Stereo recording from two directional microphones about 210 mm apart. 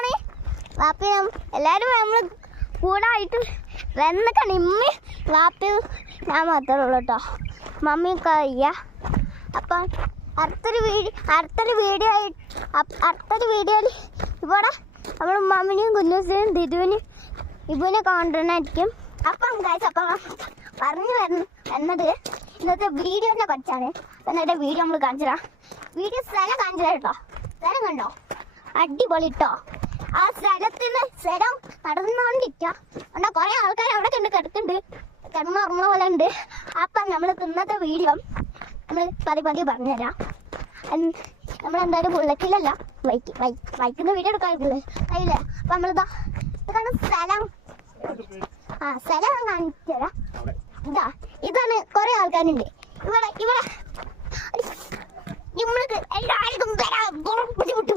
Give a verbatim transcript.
വാപ്പയും എല്ലാവരും നമ്മൾ കൂടായിട്ട് വന്നൊക്കെ നിമ്മി വാപ്പയും ഞാൻ മാത്രമേ ഉള്ളൂ കേട്ടോ. മമ്മിയൊക്കെ ഇല്ല. അപ്പം അടുത്തൊരു വീഡിയോ അടുത്തൊരു വീഡിയോ ആയി അടുത്തൊരു വീഡിയോയിൽ ഇവിടെ നമ്മൾ മമ്മിനെയും കുഞ്ഞൂസിനെയും ദിദുവിനെയും ഇബുവിനെ കൊണ്ടുവരണമായിരിക്കും. അപ്പം ഗൈസ് അപ്പം പറഞ്ഞു വരുന്ന എന്നത് ഇന്നത്തെ വീഡിയോനെ പഠിച്ചാണ്. എന്നിട്ട് വീഡിയോ നമ്മൾ കാണിച്ചതാ. വീഡിയോ സ്ഥലം കാണിച്ചതാ കേട്ടോ. സ്ഥലം കണ്ടോ? അടിപൊളി കേട്ടോ. ആ സ്ഥലത്തിന് സ്ഥലം നടന്നുകൊണ്ടിരിക്കുക. എന്നാ കുറെ ആൾക്കാർ അവിടെ കണ്ട് കിടക്കുന്നുണ്ട്, കിടന്നുറങ്ങുന്ന പോലെ ഉണ്ട്. അപ്പം നമ്മൾ ഇന്നത്തെ വീഡിയോ നമ്മൾ പതി പതി പറഞ്ഞുതരാം. നമ്മളെന്തായാലും ബുള്ളറ്റിലല്ല ബൈക്ക് ബൈക്ക് ബൈക്കിന്ന് വീഡിയോ എടുക്കാറില്ലേ കഴിയില്ലേ. അപ്പം നമ്മളിതാ ഇതാണ് സ്ഥലം. ആ സ്ഥലം കാണിച്ചു തരാം. ഇതാ ഇതാണ് കുറെ ആൾക്കാരുണ്ട് ഇവിടെ. ഇവിടെ നമ്മൾക്ക് എല്ലാവർക്കും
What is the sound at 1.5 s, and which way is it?
Speech, centre (ahead or behind).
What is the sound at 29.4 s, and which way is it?
A child's voice, centre (ahead or behind).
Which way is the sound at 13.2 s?
15° left (ahead or behind).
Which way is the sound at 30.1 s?
20° right (ahead or behind).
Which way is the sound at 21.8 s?
15° left (ahead or behind).